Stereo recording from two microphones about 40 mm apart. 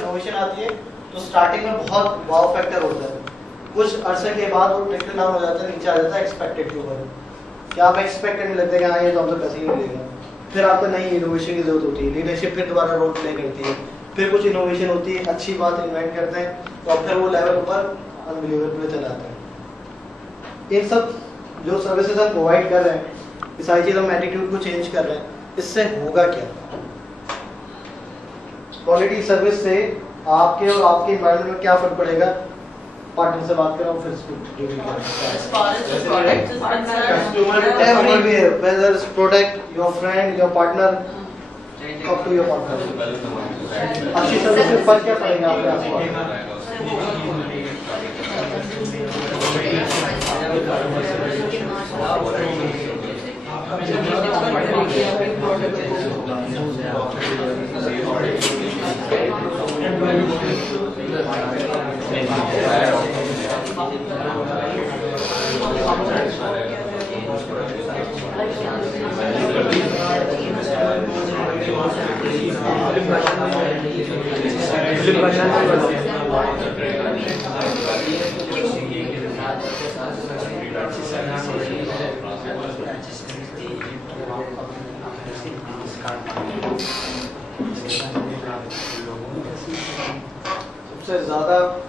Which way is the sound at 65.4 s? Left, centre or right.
Left.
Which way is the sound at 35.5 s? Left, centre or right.
Left.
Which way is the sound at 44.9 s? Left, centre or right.
Right.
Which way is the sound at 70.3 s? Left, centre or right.
Centre.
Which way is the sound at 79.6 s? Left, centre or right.
Left.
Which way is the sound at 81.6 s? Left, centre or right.
Centre.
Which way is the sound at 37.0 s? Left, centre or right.
Left.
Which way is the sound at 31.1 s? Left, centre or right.
Centre.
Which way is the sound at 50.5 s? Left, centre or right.
Centre.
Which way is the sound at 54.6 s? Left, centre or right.
Left.